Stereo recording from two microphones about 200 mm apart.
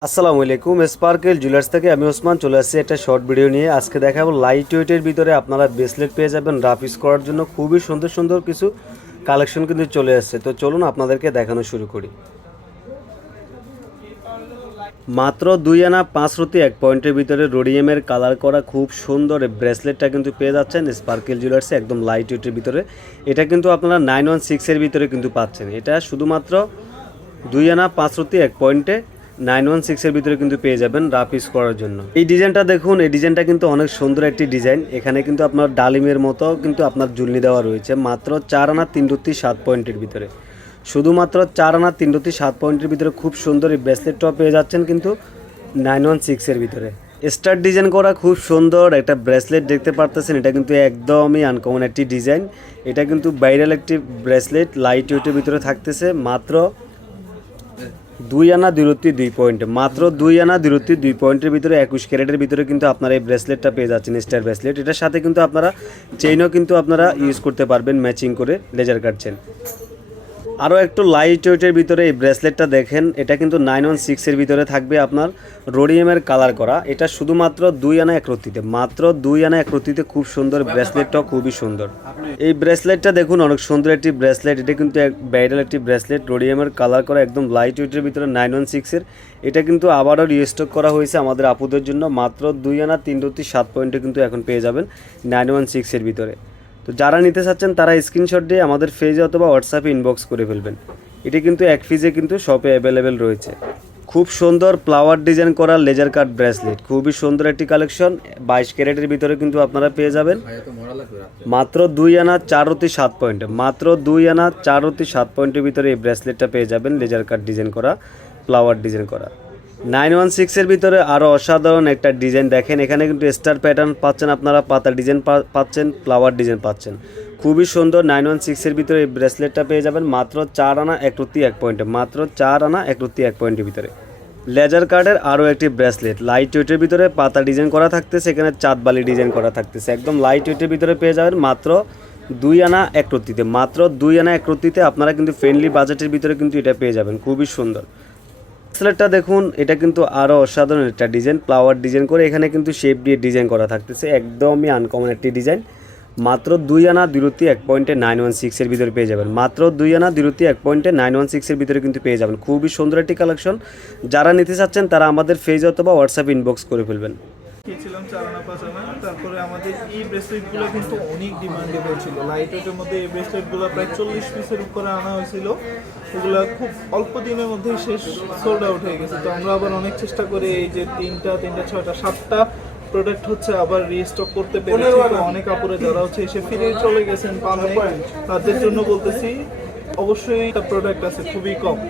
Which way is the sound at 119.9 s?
5° left (ahead or behind).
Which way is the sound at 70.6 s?
Centre (ahead or behind).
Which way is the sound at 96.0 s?
5° left (ahead or behind).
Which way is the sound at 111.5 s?
10° right (ahead or behind).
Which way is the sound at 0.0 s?
Centre (ahead or behind).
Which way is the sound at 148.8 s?
5° left (ahead or behind).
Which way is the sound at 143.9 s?
Centre (ahead or behind).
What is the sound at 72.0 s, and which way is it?
Speech, centre (ahead or behind).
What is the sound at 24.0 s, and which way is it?
A man's voice, centre (ahead or behind).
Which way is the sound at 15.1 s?
5° left (ahead or behind).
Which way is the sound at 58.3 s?
10° right (ahead or behind).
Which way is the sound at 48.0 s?
Centre (ahead or behind).